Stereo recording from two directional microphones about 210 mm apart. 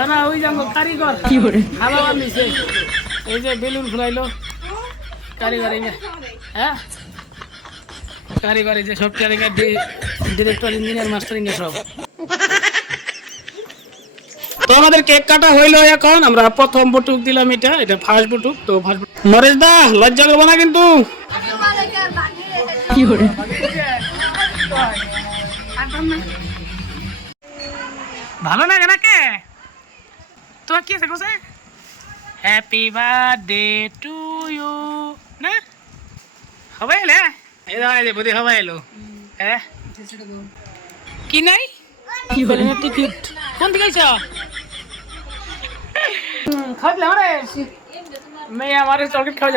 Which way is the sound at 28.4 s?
10° left (ahead or behind).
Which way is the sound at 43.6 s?
40° left (ahead or behind).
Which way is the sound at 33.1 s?
10° left (ahead or behind).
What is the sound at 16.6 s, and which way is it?
Speech, 40° right (ahead or behind).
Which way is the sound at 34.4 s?
5° left (ahead or behind).